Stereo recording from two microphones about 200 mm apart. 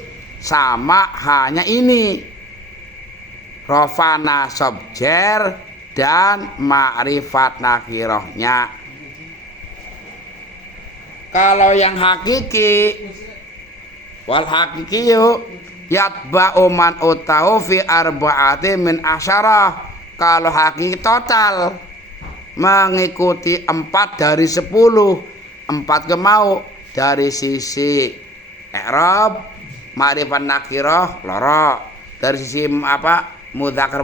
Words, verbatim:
sama hanya ini, rofa nasab jar dan ma'rifat nakirahnya. Kalau yang hakiki, wal hakikiyu yatba'u man utahu fi arba'ati min asyarah. Kalau hakiki total mengikuti empat dari sepuluh, empat kemau dari sisi i'rab, ma'rifat nakirah loro, dari sisi apa mudzakkar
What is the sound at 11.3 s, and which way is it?
Speech, 35° left (ahead or behind).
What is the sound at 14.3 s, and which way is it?
Speech, 25° left (ahead or behind).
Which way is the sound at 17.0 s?
15° left (ahead or behind).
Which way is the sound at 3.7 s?
15° left (ahead or behind).